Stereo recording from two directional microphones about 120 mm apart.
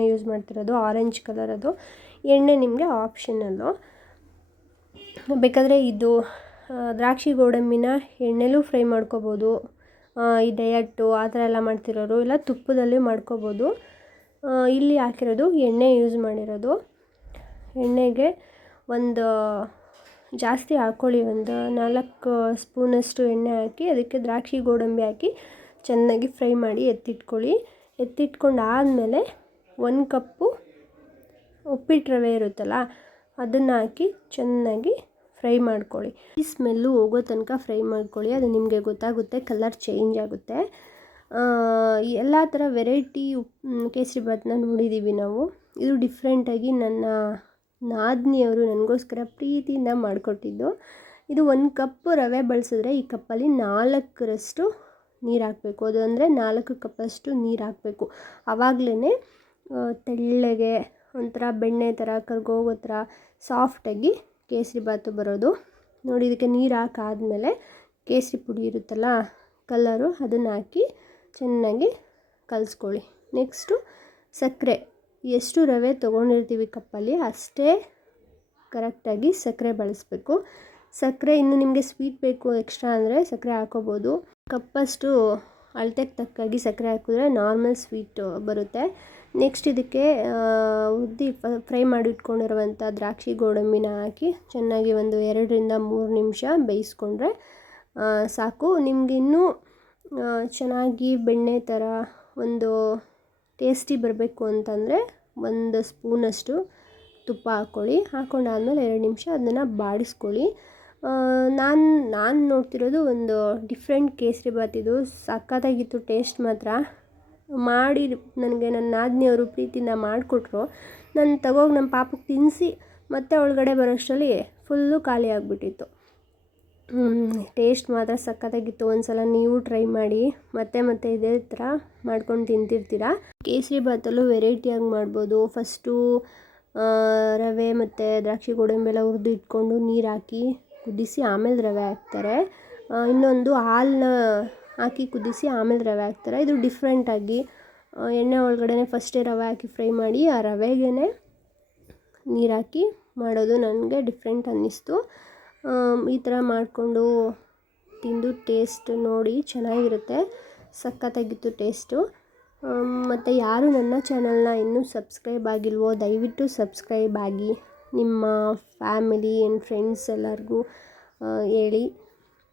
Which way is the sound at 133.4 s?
35° left (ahead or behind).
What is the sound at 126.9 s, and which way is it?
Speech, 5° left (ahead or behind).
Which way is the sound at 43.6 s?
20° left (ahead or behind).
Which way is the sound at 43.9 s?
30° left (ahead or behind).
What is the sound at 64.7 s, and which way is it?
Speech, 25° left (ahead or behind).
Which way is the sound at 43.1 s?
30° left (ahead or behind).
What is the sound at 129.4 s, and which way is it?
Speech, 20° left (ahead or behind).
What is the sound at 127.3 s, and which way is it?
Speech, 20° left (ahead or behind).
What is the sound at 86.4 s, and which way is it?
A woman's voice, 25° left (ahead or behind).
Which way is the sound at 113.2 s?
10° left (ahead or behind).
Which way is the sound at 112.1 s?
35° left (ahead or behind).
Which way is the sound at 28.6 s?
20° left (ahead or behind).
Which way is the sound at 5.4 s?
20° left (ahead or behind).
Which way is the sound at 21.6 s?
10° left (ahead or behind).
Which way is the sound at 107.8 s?
25° left (ahead or behind).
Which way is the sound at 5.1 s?
10° left (ahead or behind).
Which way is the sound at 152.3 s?
30° left (ahead or behind).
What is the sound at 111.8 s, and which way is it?
Speech, 10° left (ahead or behind).